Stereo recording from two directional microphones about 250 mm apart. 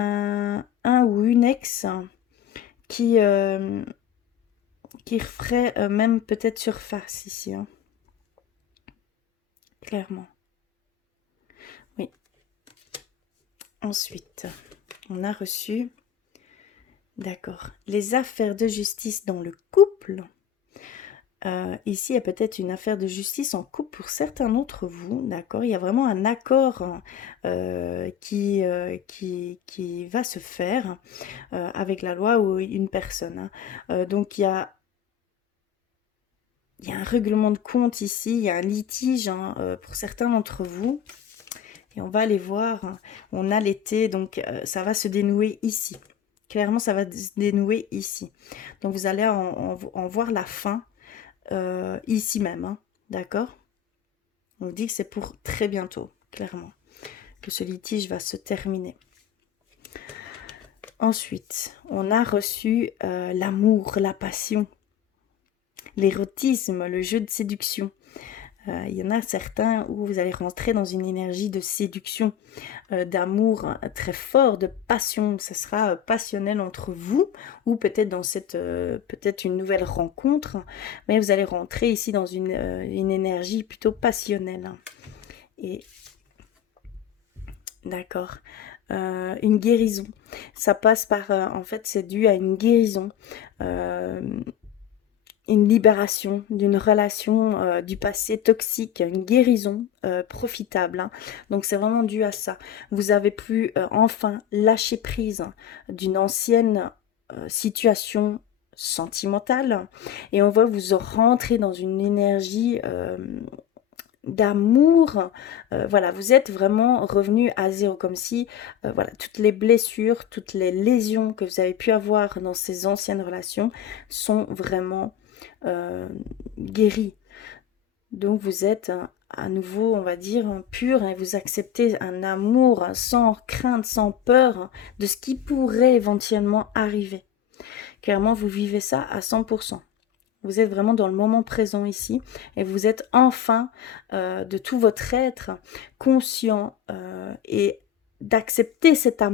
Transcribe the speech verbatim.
un, un ou une ex qui, euh, qui referait euh, même peut-être surface ici. Hein. Clairement. Oui. Ensuite, on a reçu... D'accord. Les affaires de justice dans le couple. Euh, ici, il y a peut-être une affaire de justice en couple pour certains d'entre vous. D'accord. Il y a vraiment un accord euh, qui, euh, qui, qui va se faire euh, avec la loi ou une personne. Hein. Euh, donc, il y a... Il y a un règlement de compte ici, il y a un litige hein, euh, pour certains d'entre vous. Et on va aller voir. On a l'été, donc euh, ça va se dénouer ici. Clairement, ça va se dénouer ici. Donc, vous allez en, en, en voir la fin euh, ici même. Hein, d'accord? On vous dit que c'est pour très bientôt, clairement, que ce litige va se terminer. Ensuite, on a reçu euh, l'amour, la passion, l'érotisme, le jeu de séduction. Euh, il y en a certains où vous allez rentrer dans une énergie de séduction, euh, d'amour hein, très fort, de passion. Ce sera euh, passionnel entre vous ou peut-être dans cette euh, peut-être une nouvelle rencontre. Mais vous allez rentrer ici dans une, euh, une énergie plutôt passionnelle. Et d'accord. Euh, une guérison. Ça passe par... Euh, en fait, c'est dû à une guérison. Euh, une libération d'une relation euh, du passé toxique, une guérison euh, profitable. Hein. Donc c'est vraiment dû à ça. Vous avez pu euh, enfin lâcher prise d'une ancienne euh, situation sentimentale et on va vous rentrer dans une énergie euh, d'amour. Euh, voilà, vous êtes vraiment revenu à zéro, comme si euh, voilà, toutes les blessures, toutes les lésions que vous avez pu avoir dans ces anciennes relations sont vraiment Euh, guéri. Donc vous êtes à nouveau, on va dire, pur et vous acceptez un amour sans crainte, sans peur de ce qui pourrait éventuellement arriver. Clairement, vous vivez ça à cent pour cent. Vous êtes vraiment dans le moment présent ici et vous êtes enfin euh, de tout votre être conscient euh, et d'accepter cet amour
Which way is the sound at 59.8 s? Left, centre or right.
Left.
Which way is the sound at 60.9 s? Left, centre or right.
Left.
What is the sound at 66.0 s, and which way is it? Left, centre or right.
Speech, left.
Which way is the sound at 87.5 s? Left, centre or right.
Left.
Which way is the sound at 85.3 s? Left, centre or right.
Left.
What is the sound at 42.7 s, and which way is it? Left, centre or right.
Speech, left.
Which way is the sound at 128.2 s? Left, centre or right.
Left.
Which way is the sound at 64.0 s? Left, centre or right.
Left.